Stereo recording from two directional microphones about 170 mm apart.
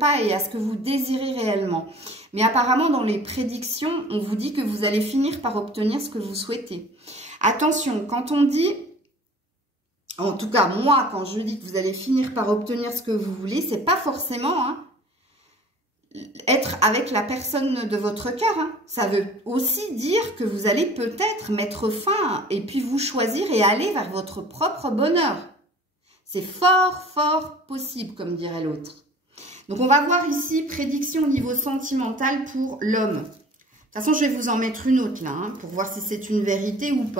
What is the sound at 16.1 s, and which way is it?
A woman's voice, 40° right (ahead or behind).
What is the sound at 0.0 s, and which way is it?
A woman's voice, 40° right (ahead or behind).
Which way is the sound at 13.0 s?
35° right (ahead or behind).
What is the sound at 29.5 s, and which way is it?
A woman's voice, 40° right (ahead or behind).